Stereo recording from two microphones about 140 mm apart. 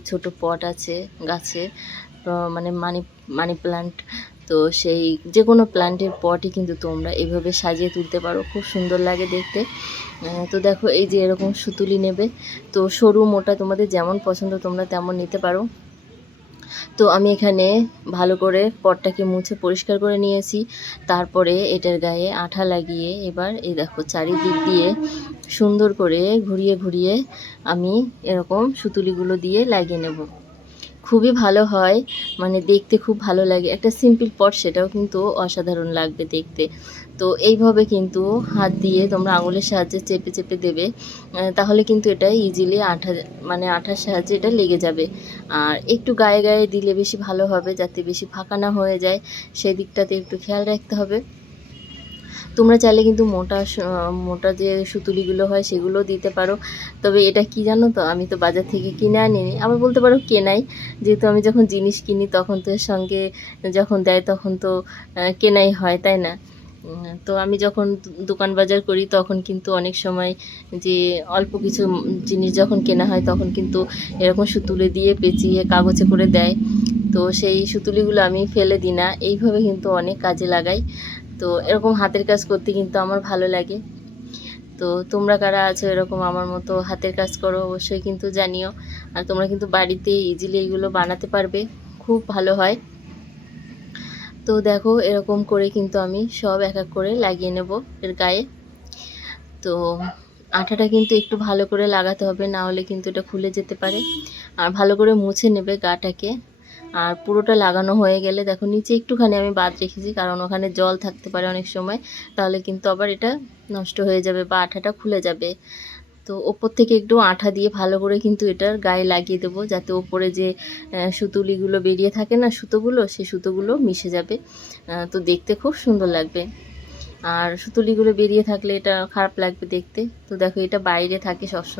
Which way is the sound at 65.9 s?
20° left (ahead or behind).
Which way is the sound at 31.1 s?
20° left (ahead or behind).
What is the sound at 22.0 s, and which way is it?
A woman's voice, 20° left (ahead or behind).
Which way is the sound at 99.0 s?
20° left (ahead or behind).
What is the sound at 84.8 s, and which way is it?
Speech, 20° left (ahead or behind).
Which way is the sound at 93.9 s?
20° left (ahead or behind).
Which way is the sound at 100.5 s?
20° left (ahead or behind).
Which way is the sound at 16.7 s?
20° left (ahead or behind).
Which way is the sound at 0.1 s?
20° left (ahead or behind).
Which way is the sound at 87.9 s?
20° left (ahead or behind).